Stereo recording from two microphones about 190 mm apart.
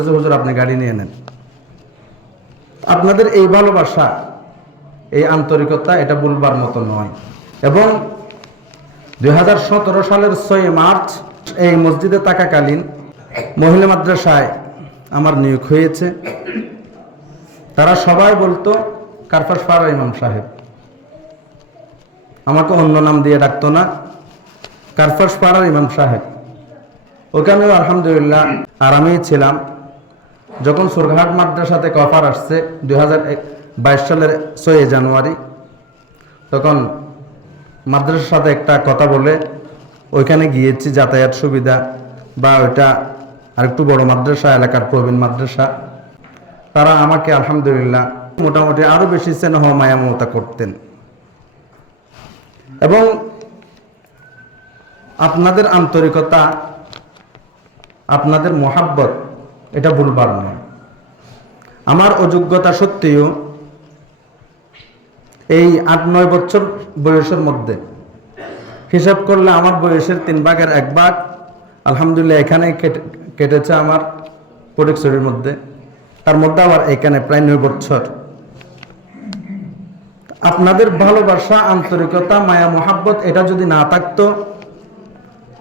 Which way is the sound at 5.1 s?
70° right (ahead or behind).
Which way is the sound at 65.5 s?
75° right (ahead or behind).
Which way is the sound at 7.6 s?
70° right (ahead or behind).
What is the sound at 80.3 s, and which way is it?
A man's voice, 85° right.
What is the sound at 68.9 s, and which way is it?
A man's voice, 70° right (ahead or behind).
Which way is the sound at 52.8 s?
75° right (ahead or behind).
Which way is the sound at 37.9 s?
65° right (ahead or behind).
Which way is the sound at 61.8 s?
90° right.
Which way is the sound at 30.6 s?
70° right (ahead or behind).